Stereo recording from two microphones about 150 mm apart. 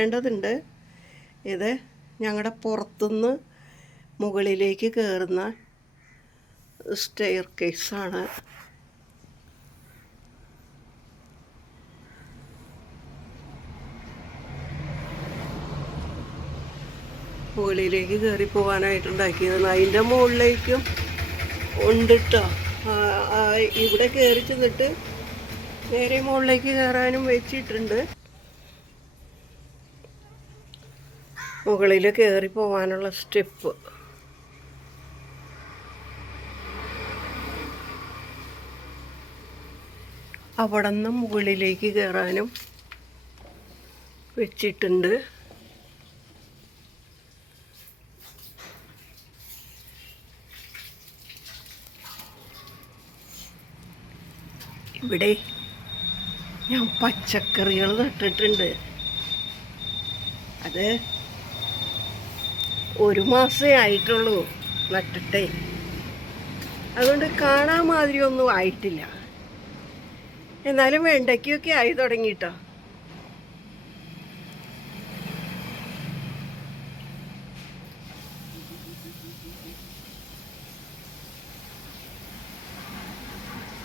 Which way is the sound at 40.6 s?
15° right (ahead or behind).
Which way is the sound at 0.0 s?
Centre (ahead or behind).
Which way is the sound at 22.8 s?
60° right (ahead or behind).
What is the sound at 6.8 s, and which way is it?
Speech, centre (ahead or behind).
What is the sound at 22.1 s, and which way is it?
Speech, 50° right (ahead or behind).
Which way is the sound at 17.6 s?
Centre (ahead or behind).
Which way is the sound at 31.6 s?
10° right (ahead or behind).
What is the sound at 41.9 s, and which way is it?
Speech, 20° right (ahead or behind).